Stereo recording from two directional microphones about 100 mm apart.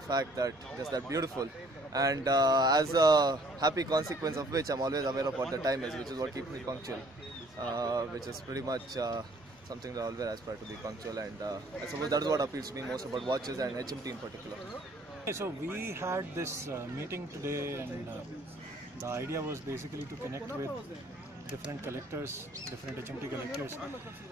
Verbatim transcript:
fact that just that beautiful, and uh, as a happy consequence of which I'm always aware of what the time is, which is what keeps me punctual, uh, which is pretty much uh, something that I always aspire to be punctual, and uh, I suppose that is what appeals to me most about watches and H M T in particular. So we had this uh, meeting today, and uh, the idea was basically to connect with different collectors, different H M T collectors.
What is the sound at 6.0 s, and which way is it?
Speech, 40° right (ahead or behind).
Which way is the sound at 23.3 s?
25° right (ahead or behind).